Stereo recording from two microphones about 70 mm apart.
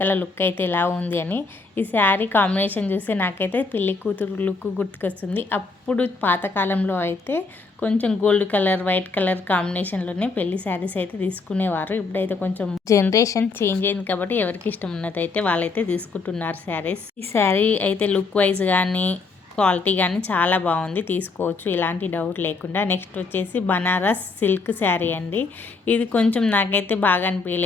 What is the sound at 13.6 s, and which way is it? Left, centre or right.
A woman's voice, left.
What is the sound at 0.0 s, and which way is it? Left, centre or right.
A woman's voice, left.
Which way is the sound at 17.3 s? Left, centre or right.
Left.